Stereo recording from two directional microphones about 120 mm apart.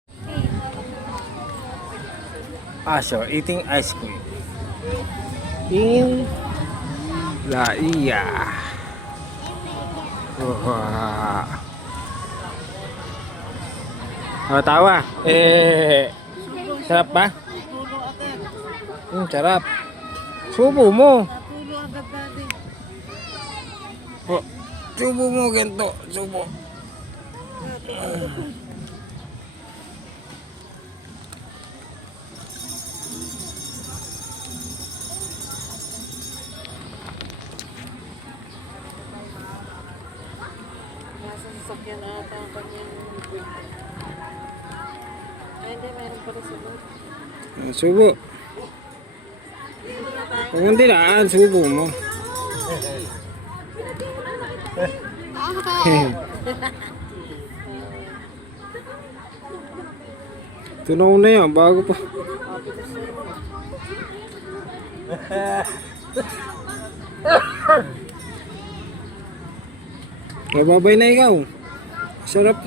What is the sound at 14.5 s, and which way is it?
Speech, 15° right (ahead or behind).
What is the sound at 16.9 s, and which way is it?
Speech, 35° right (ahead or behind).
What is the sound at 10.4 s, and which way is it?
Speech, centre (ahead or behind).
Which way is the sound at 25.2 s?
50° right (ahead or behind).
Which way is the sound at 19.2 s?
35° right (ahead or behind).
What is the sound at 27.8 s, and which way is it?
Speech, 65° right (ahead or behind).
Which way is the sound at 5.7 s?
60° right (ahead or behind).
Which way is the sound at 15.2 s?
55° right (ahead or behind).